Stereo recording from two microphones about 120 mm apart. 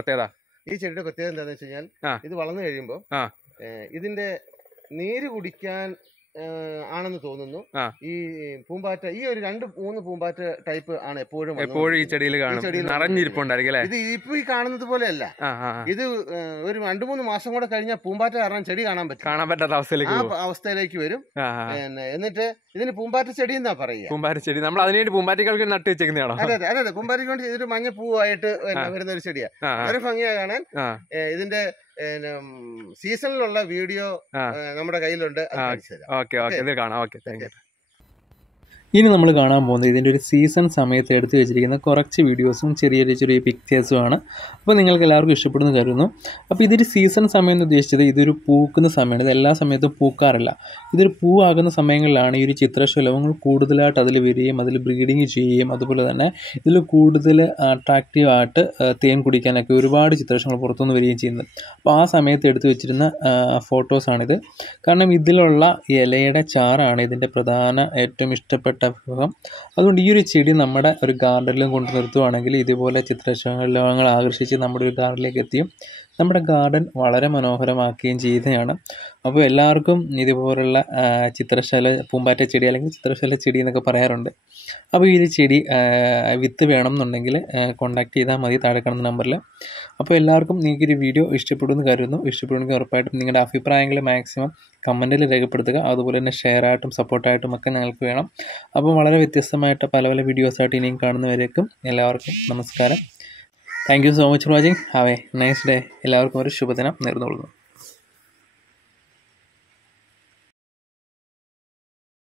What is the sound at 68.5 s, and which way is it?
Speech, 55° left (ahead or behind).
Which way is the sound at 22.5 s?
40° right (ahead or behind).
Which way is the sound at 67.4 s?
45° left (ahead or behind).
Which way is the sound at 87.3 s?
50° left (ahead or behind).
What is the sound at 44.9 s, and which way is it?
Speech, 50° left (ahead or behind).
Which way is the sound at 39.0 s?
40° left (ahead or behind).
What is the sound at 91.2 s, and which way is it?
Speech, 50° left (ahead or behind).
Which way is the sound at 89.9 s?
45° left (ahead or behind).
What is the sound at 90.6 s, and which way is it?
Speech, 5° right (ahead or behind).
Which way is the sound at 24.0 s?
20° right (ahead or behind).